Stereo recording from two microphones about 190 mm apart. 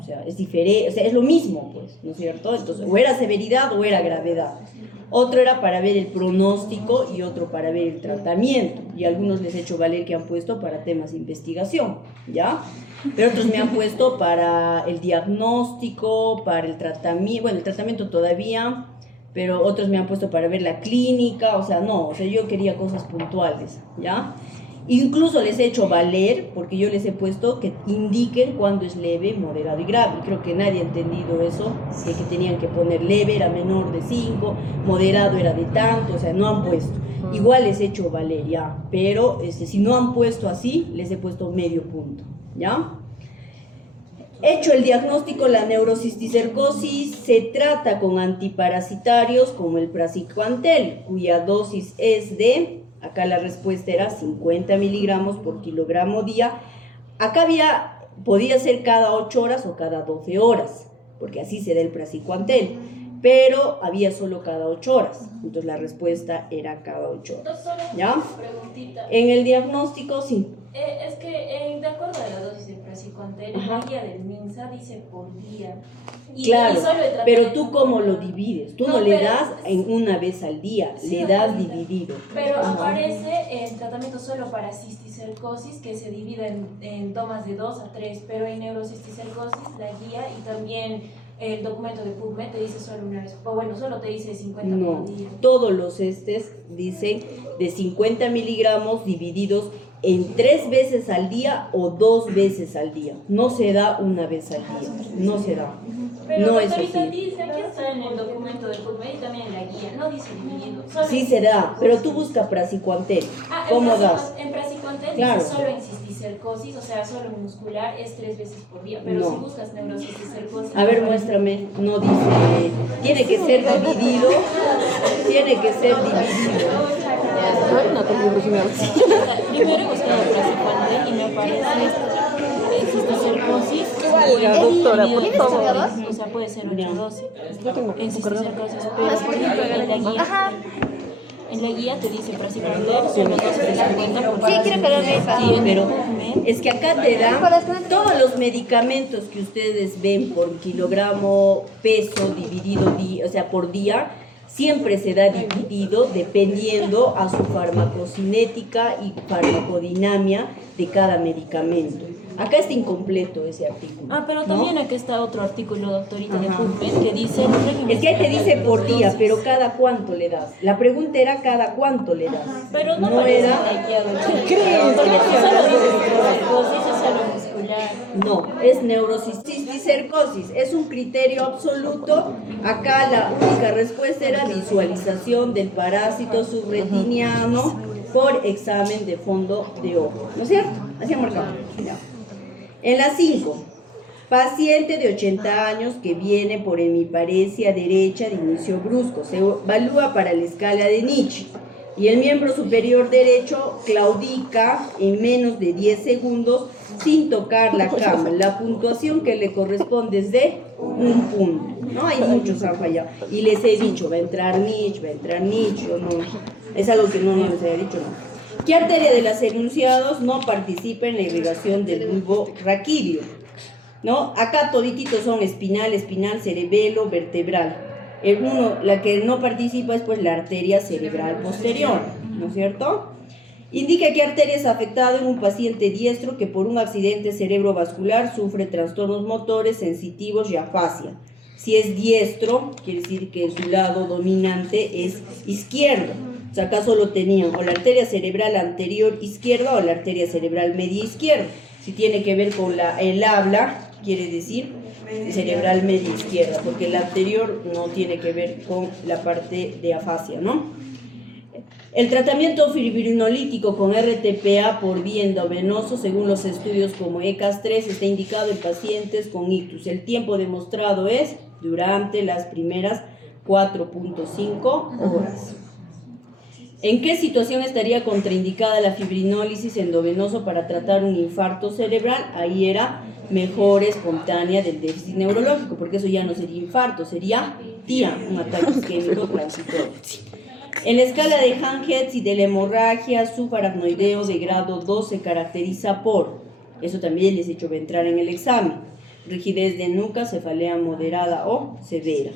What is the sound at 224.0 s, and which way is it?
A woman's voice, 30° left (ahead or behind).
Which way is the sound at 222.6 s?
30° left (ahead or behind).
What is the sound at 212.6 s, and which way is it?
Speech, 45° left (ahead or behind).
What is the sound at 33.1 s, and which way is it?
A woman's voice, 40° left (ahead or behind).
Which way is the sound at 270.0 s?
30° left (ahead or behind).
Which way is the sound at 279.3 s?
30° left (ahead or behind).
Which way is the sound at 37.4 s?
45° left (ahead or behind).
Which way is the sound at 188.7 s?
45° left (ahead or behind).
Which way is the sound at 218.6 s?
30° left (ahead or behind).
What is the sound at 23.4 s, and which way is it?
Speech, 40° left (ahead or behind).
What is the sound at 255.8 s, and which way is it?
Speech, 35° left (ahead or behind).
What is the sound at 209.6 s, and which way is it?
A woman's voice, 45° left (ahead or behind).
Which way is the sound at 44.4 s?
45° left (ahead or behind).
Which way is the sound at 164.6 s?
25° left (ahead or behind).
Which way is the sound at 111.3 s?
40° left (ahead or behind).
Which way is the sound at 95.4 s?
40° left (ahead or behind).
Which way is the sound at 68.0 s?
45° left (ahead or behind).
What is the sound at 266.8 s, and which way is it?
Speech, 30° left (ahead or behind).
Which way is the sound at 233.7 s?
30° left (ahead or behind).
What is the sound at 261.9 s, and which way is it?
Speech, 30° left (ahead or behind).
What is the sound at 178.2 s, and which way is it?
A woman's voice, 40° left (ahead or behind).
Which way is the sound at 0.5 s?
40° left (ahead or behind).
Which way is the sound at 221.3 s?
15° right (ahead or behind).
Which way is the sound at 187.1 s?
45° left (ahead or behind).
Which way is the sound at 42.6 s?
45° left (ahead or behind).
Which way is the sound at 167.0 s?
25° left (ahead or behind).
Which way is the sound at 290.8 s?
30° left (ahead or behind).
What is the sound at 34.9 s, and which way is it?
A woman's voice, 40° left (ahead or behind).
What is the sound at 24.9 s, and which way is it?
A woman's voice, 40° left (ahead or behind).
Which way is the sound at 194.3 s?
45° left (ahead or behind).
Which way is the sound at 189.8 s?
45° left (ahead or behind).